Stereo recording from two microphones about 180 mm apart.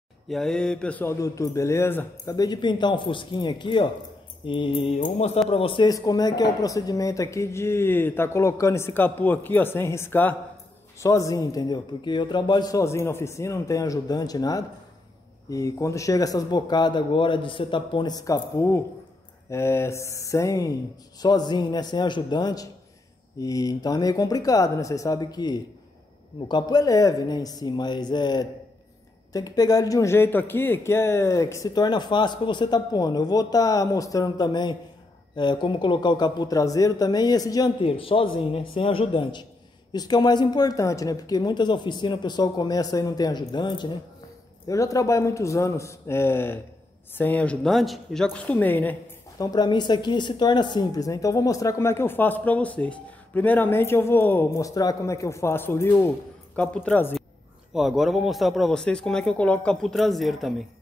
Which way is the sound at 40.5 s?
20° left (ahead or behind).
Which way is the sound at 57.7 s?
Centre (ahead or behind).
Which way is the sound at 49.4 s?
20° left (ahead or behind).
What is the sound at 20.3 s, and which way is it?
Speech, 20° left (ahead or behind).